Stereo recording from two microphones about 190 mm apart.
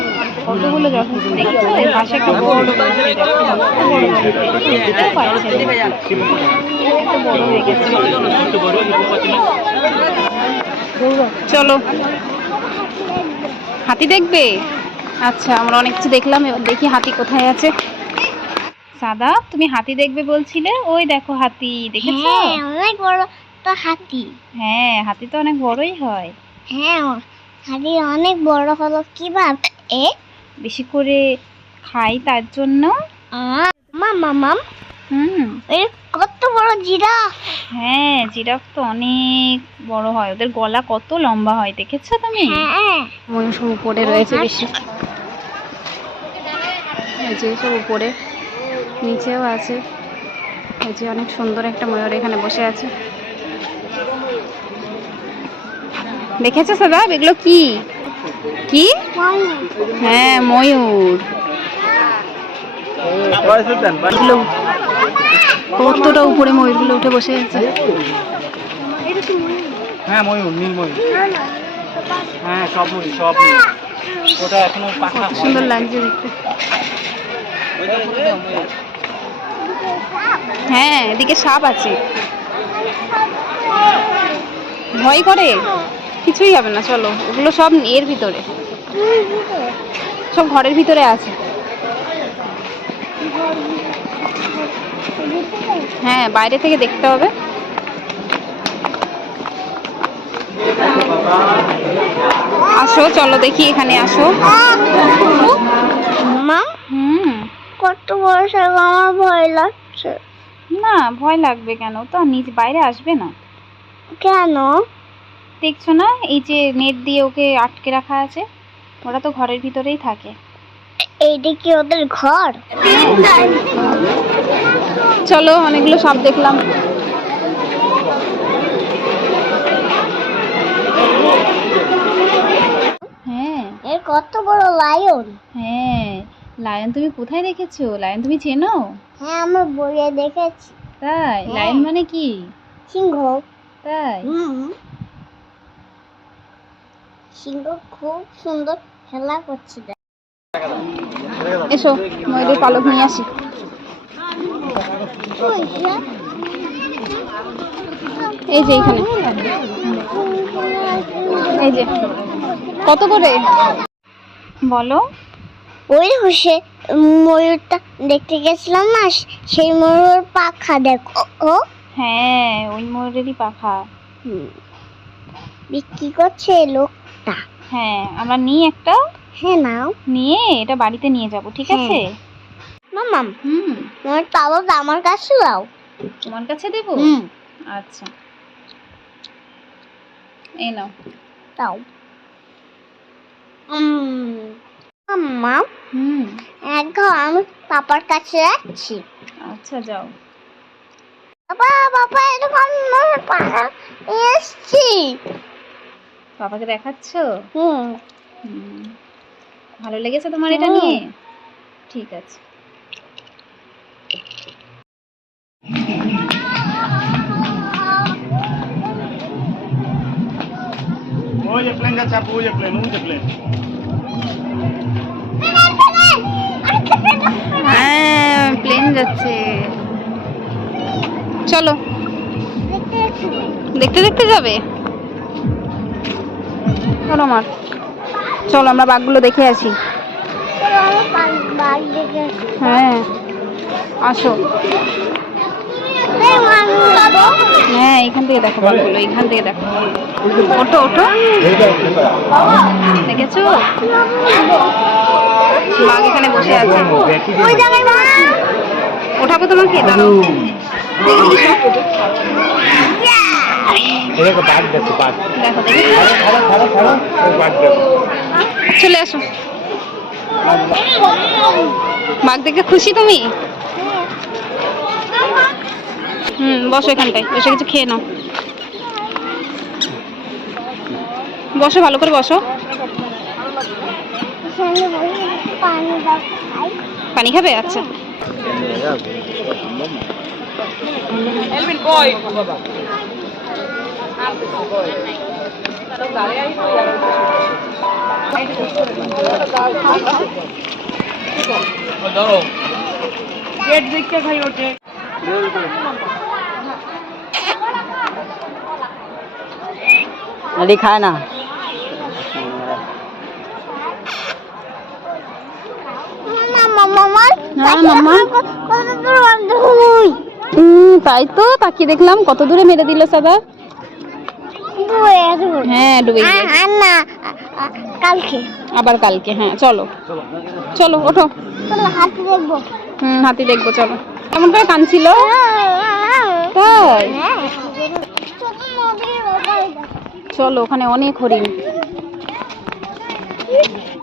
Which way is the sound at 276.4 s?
Centre (ahead or behind).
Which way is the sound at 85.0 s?
20° left (ahead or behind).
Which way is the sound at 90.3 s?
5° right (ahead or behind).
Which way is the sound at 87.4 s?
Centre (ahead or behind).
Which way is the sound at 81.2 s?
15° left (ahead or behind).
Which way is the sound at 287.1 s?
10° right (ahead or behind).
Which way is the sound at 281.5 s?
5° right (ahead or behind).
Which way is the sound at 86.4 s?
10° left (ahead or behind).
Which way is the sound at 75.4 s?
5° left (ahead or behind).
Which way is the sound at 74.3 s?
70° right (ahead or behind).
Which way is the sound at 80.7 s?
Centre (ahead or behind).